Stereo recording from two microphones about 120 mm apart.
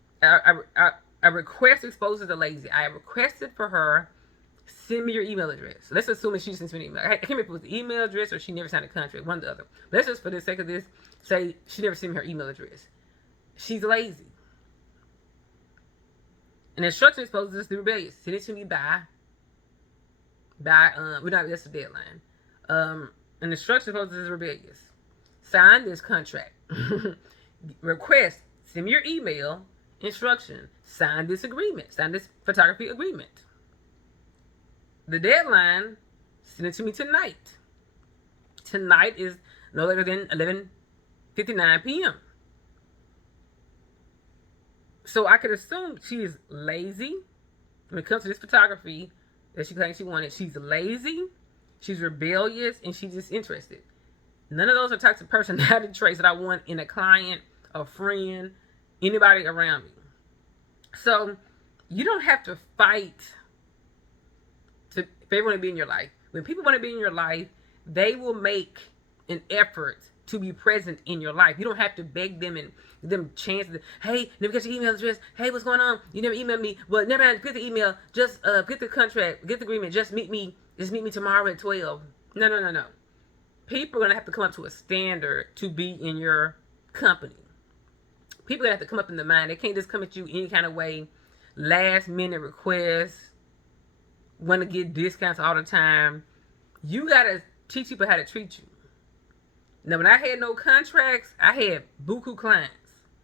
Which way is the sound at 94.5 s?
50° right (ahead or behind).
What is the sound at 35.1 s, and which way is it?
Speech, 45° right (ahead or behind).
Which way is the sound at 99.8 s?
50° right (ahead or behind).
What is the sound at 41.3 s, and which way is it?
Speech, 50° right (ahead or behind).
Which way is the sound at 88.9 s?
55° right (ahead or behind).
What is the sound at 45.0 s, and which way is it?
Speech, 50° right (ahead or behind).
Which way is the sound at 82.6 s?
45° right (ahead or behind).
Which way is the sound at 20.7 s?
50° right (ahead or behind).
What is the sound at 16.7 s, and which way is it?
Speech, 45° right (ahead or behind).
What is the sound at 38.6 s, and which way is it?
Speech, 50° right (ahead or behind).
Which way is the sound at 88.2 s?
50° right (ahead or behind).